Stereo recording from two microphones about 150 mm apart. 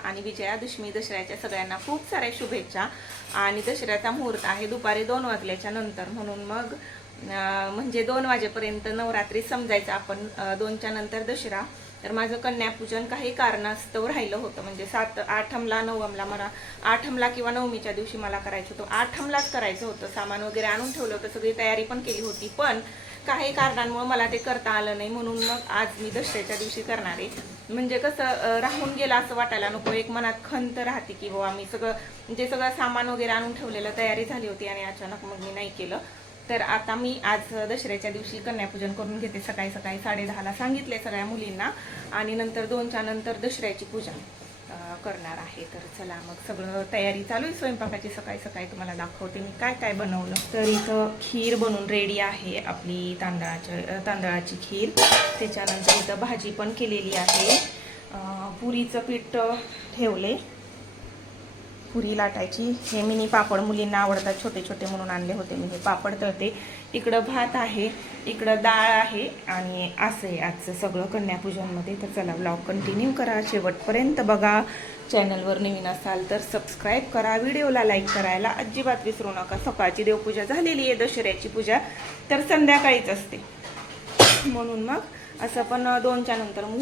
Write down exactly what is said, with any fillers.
आणि विजयादशमी दसऱ्याच्या सगळ्यांना खूप साऱ्या शुभेच्छा। आणि दसऱ्याचा मुहूर्त आहे दुपारी दोन वाजल्याच्या नंतर, म्हणून मग म्हणजे दोन वाजेपर्यंत नवरात्री समजायचं आपण, दोनच्या नंतर दसरा। तर माझं कन्यापूजन काही कारणास्तव राहिलं होतं, म्हणजे सात आठमला नवमला मला आठमला किंवा नवमीच्या दिवशी मला करायचं होतं, आठमलाच करायचं होतं। सामान वगैरे आणून ठेवलं होतं, सगळी तयारी पण केली होती, पण काही कारणांमुळे मला ते करता आलं नाही, म्हणून मग आज मी दसऱ्याच्या दिवशी करणार आहे। म्हणजे कसं राहून गेलं असं वाटायला नको, एक मनात खंत राहते की बाबा मी सगळं म्हणजे सगळं सामान वगैरे आणून ठेवलेलं, तयारी झाली होती आणि अचानक मग मी नाही केलं। तर आता मी आज दसऱ्याच्या दिवशी कन्यापूजन करून घेते, सकाळी सकाळी साडे दहाला सांगितले सगळ्या मुलींना, आणि नंतर दोनच्या नंतर दसऱ्याची पूजा करणार आहे। तर चला मग सगळं तयारी चालू आहे स्वयंपाकाची, सकाळी सकाळी तुम्हाला दाखवते मी काय काय बनवलं। तर इथं खीर बनवून रेडी आहे आपली, तांदळाच्या तांदळाची खीर। त्याच्यानंतर इथं भाजी पण केलेली आहे, पुरीचं पीठ ठेवले, पुरी लाटायची। हे मिनी पापड मुलींना आवडतात, छोटे छोटे म्हणून आणले होते मी, हे पापड तळते। इकडं भात आहे, इकडं डाळ आहे, आणि असं आहे आजचं सगळं कन्यापूजनमध्ये। तर चला ब्लॉग कंटिन्यू करा, शेवटपर्यंत बघा। चॅनलवर नवीन असाल तर सबस्क्राईब करा, व्हिडिओला लाईक करायला अजिबात विसरू नका। सकाळची देवपूजा झालेली आहे, दसऱ्याची पूजा तर संध्याकाळीच असते, म्हणून मग असं पण दोनच्या नंतर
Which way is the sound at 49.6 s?
10° left (ahead or behind).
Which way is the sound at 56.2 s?
10° left (ahead or behind).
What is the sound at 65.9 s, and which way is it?
Speech, 15° left (ahead or behind).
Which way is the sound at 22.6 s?
5° left (ahead or behind).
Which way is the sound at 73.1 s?
20° left (ahead or behind).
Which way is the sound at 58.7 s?
10° left (ahead or behind).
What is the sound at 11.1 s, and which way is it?
A woman's voice, 5° left (ahead or behind).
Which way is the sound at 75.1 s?
30° left (ahead or behind).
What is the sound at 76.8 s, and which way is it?
Speech, 20° left (ahead or behind).